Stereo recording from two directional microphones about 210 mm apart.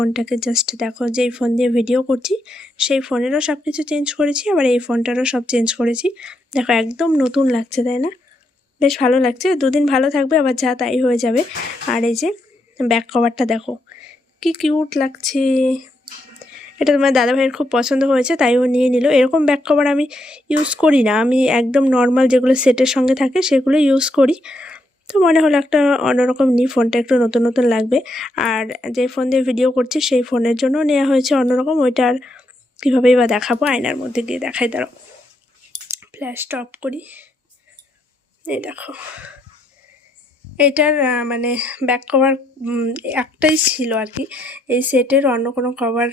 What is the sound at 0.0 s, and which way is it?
Speech, centre (ahead or behind).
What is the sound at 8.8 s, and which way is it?
Speech, centre (ahead or behind).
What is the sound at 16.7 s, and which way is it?
Speech, 5° right (ahead or behind).